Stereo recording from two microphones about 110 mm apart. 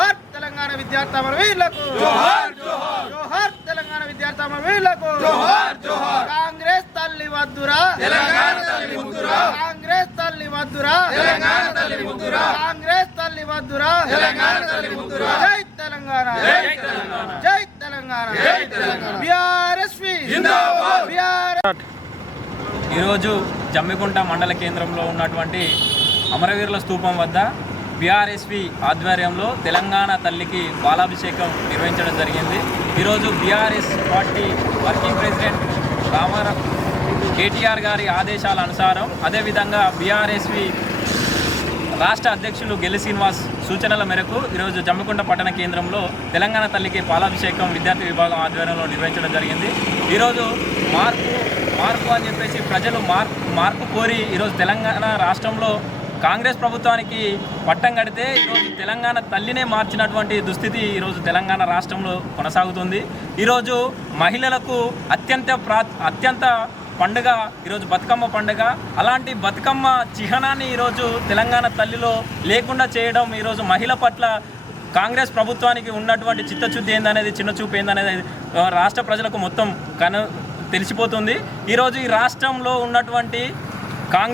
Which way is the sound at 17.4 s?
10° left (ahead or behind).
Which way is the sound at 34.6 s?
35° left (ahead or behind).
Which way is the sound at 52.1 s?
Centre (ahead or behind).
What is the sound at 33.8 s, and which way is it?
Speech, 30° left (ahead or behind).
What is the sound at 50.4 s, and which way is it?
Speech, 25° left (ahead or behind).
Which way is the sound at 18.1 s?
10° left (ahead or behind).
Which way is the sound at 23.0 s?
Centre (ahead or behind).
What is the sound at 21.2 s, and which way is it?
Vehicle, 10° left (ahead or behind).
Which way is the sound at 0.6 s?
10° left (ahead or behind).